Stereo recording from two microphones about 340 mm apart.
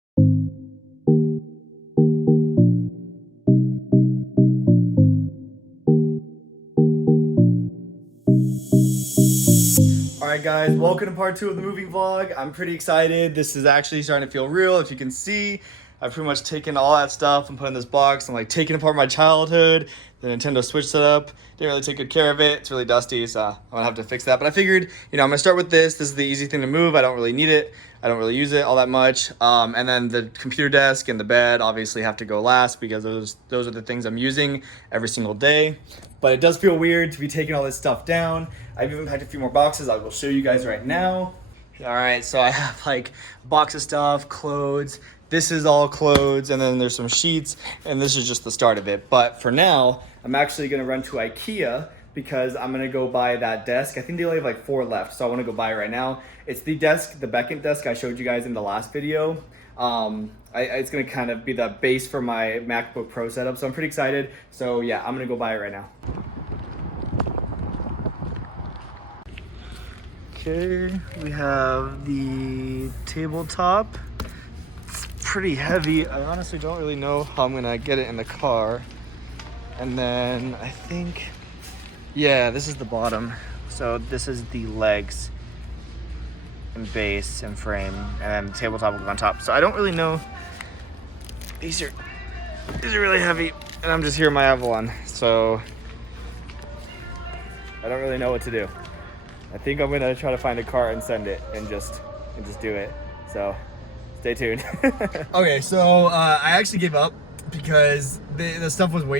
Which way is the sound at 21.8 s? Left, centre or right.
Centre.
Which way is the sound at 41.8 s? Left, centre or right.
Centre.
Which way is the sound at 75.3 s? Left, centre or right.
Centre.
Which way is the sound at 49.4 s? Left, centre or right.
Right.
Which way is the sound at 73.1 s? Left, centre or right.
Centre.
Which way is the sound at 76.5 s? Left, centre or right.
Centre.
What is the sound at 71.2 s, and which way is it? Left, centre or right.
Speech, centre.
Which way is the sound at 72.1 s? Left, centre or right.
Right.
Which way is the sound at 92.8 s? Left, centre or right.
Centre.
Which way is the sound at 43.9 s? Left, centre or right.
Centre.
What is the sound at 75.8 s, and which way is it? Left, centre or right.
Speech, right.